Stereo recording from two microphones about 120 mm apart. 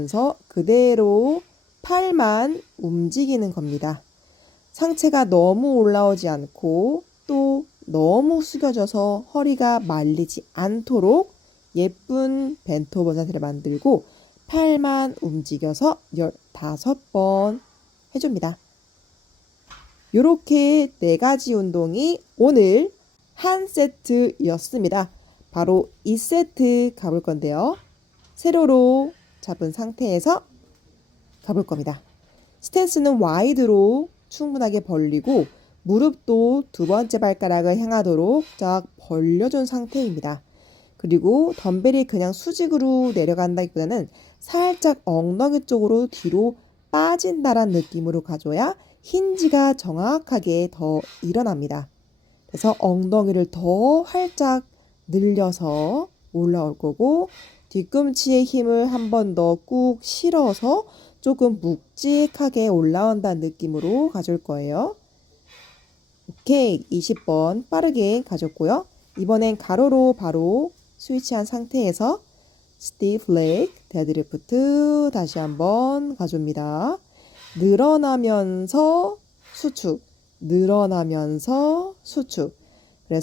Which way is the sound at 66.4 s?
30° left (ahead or behind).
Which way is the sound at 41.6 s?
30° left (ahead or behind).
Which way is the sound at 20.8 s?
35° left (ahead or behind).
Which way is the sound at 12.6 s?
30° left (ahead or behind).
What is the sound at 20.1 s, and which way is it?
Speech, 30° left (ahead or behind).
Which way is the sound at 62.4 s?
30° left (ahead or behind).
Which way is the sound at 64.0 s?
25° left (ahead or behind).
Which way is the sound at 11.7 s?
35° left (ahead or behind).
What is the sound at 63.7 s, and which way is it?
Speech, 10° left (ahead or behind).